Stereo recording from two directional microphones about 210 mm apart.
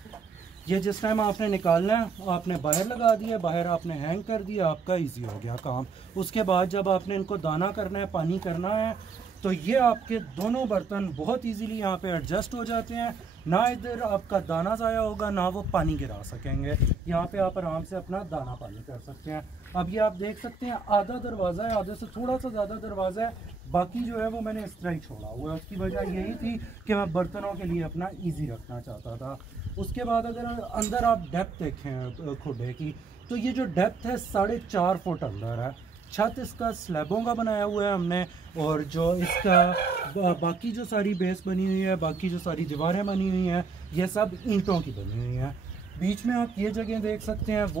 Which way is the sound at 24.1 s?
5° left (ahead or behind).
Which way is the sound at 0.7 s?
20° left (ahead or behind).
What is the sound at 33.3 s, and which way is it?
Speech, 20° left (ahead or behind).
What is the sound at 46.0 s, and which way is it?
Speech, 5° left (ahead or behind).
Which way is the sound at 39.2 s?
45° left (ahead or behind).